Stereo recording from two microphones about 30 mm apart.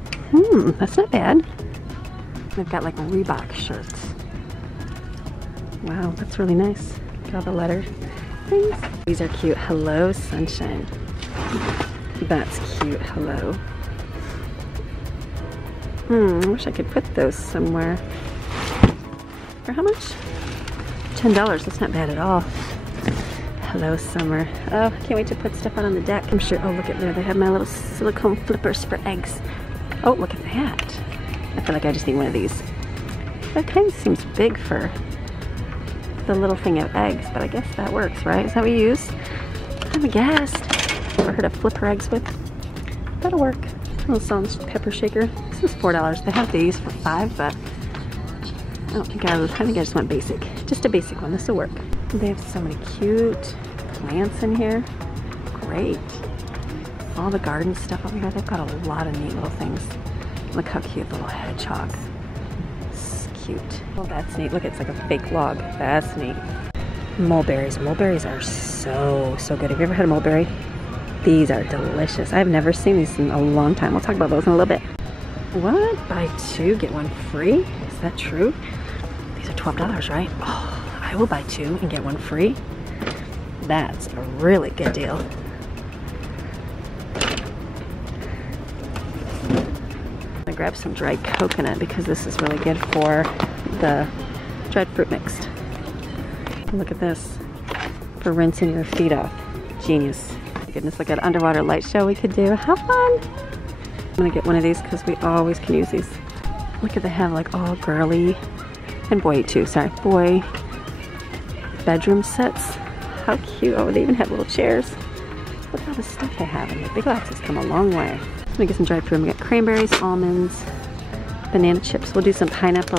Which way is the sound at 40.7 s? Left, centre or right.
Centre.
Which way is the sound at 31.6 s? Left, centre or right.
Centre.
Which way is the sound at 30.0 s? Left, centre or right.
Centre.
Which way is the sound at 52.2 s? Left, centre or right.
Centre.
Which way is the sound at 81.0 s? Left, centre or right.
Centre.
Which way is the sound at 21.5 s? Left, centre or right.
Centre.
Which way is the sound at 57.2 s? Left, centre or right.
Centre.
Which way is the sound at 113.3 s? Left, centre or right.
Centre.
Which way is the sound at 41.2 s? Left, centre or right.
Right.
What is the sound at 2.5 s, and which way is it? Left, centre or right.
Speech, centre.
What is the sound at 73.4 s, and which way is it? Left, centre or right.
Speech, centre.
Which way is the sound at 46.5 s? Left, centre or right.
Left.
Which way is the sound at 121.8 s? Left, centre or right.
Left.